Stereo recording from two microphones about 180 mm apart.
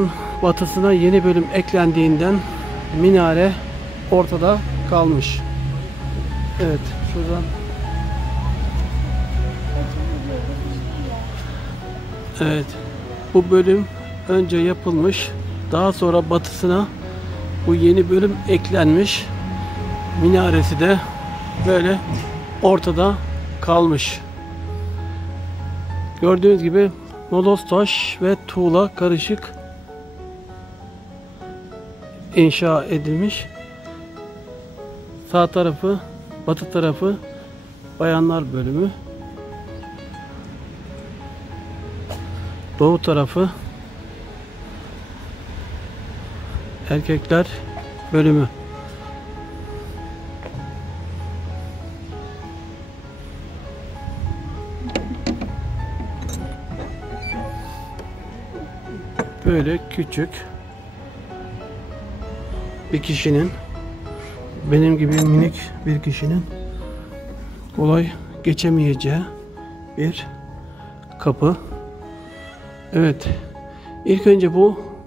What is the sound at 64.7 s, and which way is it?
Speech, 5° right (ahead or behind).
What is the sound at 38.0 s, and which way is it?
Speech, 10° right (ahead or behind).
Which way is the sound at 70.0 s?
10° right (ahead or behind).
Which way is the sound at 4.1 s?
20° right (ahead or behind).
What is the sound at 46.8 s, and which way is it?
Speech, 5° right (ahead or behind).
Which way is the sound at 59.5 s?
5° right (ahead or behind).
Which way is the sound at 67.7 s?
Centre (ahead or behind).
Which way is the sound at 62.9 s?
Centre (ahead or behind).